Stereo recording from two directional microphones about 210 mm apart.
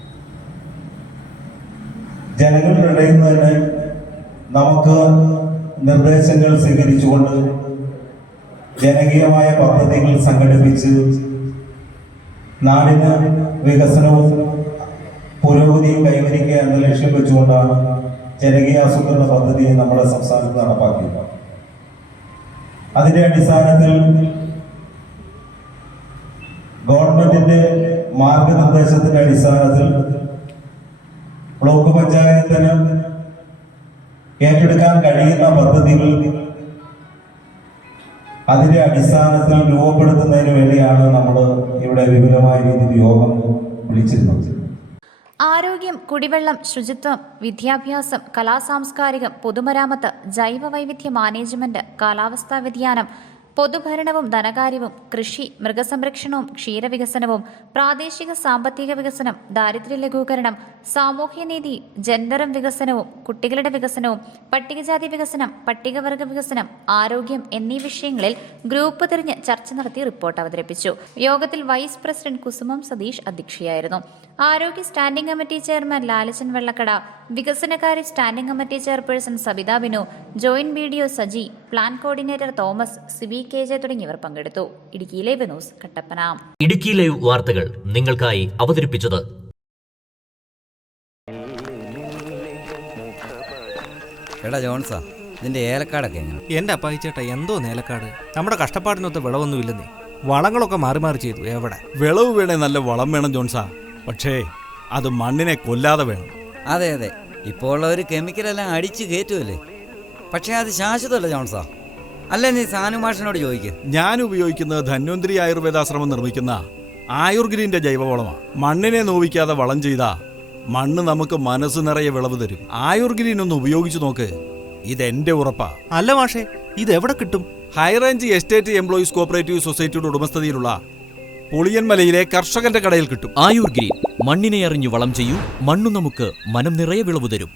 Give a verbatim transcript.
ജനങ്ങളുടെ ഇടയിൽ നിന്ന് തന്നെ നമുക്ക് നിർദ്ദേശങ്ങൾ സ്വീകരിച്ചുകൊണ്ട് ജനകീയമായ പദ്ധതികൾ സംഘടിപ്പിച്ച് നാടിന് വികസനവും പുരോഗതിയും കൈവരിക്കുക എന്ന ലക്ഷ്യം വെച്ചുകൊണ്ടാണ് ജനകീയ ആസൂത്രണ പദ്ധതി നമ്മുടെ സംസ്ഥാനത്ത് നടപ്പാക്കിയത്. അതിന്റെ അടിസ്ഥാനത്തിൽ ഗവൺമെന്റിന്റെ മാർഗനിർദ്ദേശത്തിന്റെ അടിസ്ഥാനത്തിൽ ബ്ലോക്ക് പഞ്ചായത്തിന് ഏറ്റെടുക്കാൻ കഴിയുന്ന പദ്ധതികൾ അതിന്റെ അടിസ്ഥാനത്തിൽ രൂപപ്പെടുത്തുന്നതിന് വേണ്ടിയാണ് നമ്മൾ ഇവിടെ വിപുലമായ രീതിയിൽ യോഗം വിളിച്ചിരുന്നത്. ആരോഗ്യം, കുടിവെള്ളം, ശുചിത്വം, വിദ്യാഭ്യാസം, കലാസാംസ്കാരികം, പൊതുമരാമത്ത്, ജൈവ വൈവിധ്യ മാനേജ്മെന്റ്, കാലാവസ്ഥാ വ്യതിയാനം, പൊതുഭരണവും ധനകാര്യവും, കൃഷി, മൃഗസംരക്ഷണവും, ക്ഷീരവികസനവും, പ്രാദേശിക സാമ്പത്തിക വികസനം, ദാരിദ്ര്യ ലഘൂകരണം, സാമൂഹ്യനീതി, ജെൻഡറും വികസനവും, കുട്ടികളുടെ വികസനവും, പട്ടികജാതി വികസനം, പട്ടികവർഗ വികസനം, ആരോഗ്യം എന്നീ വിഷയങ്ങളിൽ ഗ്രൂപ്പ് തിരിഞ്ഞ് ചർച്ച നടത്തി റിപ്പോർട്ട് അവതരിപ്പിച്ചു. യോഗത്തിൽ വൈസ് പ്രസിഡന്റ് കുസുമം സതീഷ് അധ്യക്ഷയായിരുന്നു. ആരോഗ്യ standing committee chairman Lalachan Vellakkada, വികസനകാര്യ standing committee chairperson Sabitha Binu, joint B D O Saji, plan coordinator Thomas, Sibi K J തുടങ്ങിയവർ പങ്കെടുത്തു. Idukki live news Kattappana. Idukki live വാർത്തകൾ നിങ്ങൾക്കായി അവതരിപ്പിച്ചത് എടാ ജോൺസാ, ഇതിന്റെ ഏലക്കാടൊക്കെ എങ്ങനെ? എന്റെ അപ്പായിച്ചേട്ടാ, എന്തോ ഏലക്കാട്, നമ്മുടെ കഷ്ടപ്പാടിനൊത്ത് വിളവൊന്നുമില്ലെന്നേ. വളങ്ങളൊക്കെ മാറി മാറി ചെയ്തു. എവിടെ വിളവ് വേണേ നല്ല വളം വേണം ജോൺസാ, പക്ഷേ അത് മണ്ണിനെ കൊല്ലാതെ വേണം. അതെ അതെ, ഇപ്പോൾ ഉള്ളവർ കെമിക്കലെല്ലാം അടിച്ച് കയറ്റുമല്ലേ, പക്ഷേ അത് ശാശ്വതമല്ല ജോൺസാ. അല്ല, നീ സാനുമാഷിനോട് ചോദിക്കുക. ഞാൻ ഉപയോഗിക്കുന്നത് ധന്വന്തരി ആയുർവേദാശ്രമം നിർമ്മിക്കുന്ന ആയുർഗ്രീന്റെ ജൈവവളമാണ്. മണ്ണിനെ നോവിക്കാതെ വളം ചെയ്താ മണ്ണ് നമുക്ക് മനസ്സ് നിറയെ വിളവ് തരും. ആയുർഗ്രീൻ ഒന്ന് ഉപയോഗിച്ചു നോക്ക്, ഇതെന്റെ ഉറപ്പാ. അല്ല മാഷേ, ഇതെവിടെ കിട്ടും? ഹൈറേഞ്ച് എസ്റ്റേറ്റ് എംപ്ലോയീസ് കോപ്പറേറ്റീവ് സൊസൈറ്റിയുടെ ഉടമസ്ഥതയിലുള്ള പുളിയൻമലയിലെ കർഷകന്റെ കടയിൽ കിട്ടും. ആയുർഗ്രീൻ, മണ്ണിനെ അറിഞ്ഞു വളം ചെയ്യൂ, മണ്ണു നമുക്ക് മനം നിറയെ വിളവ് തരും.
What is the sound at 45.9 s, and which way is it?
A woman's voice, 25° right (ahead or behind).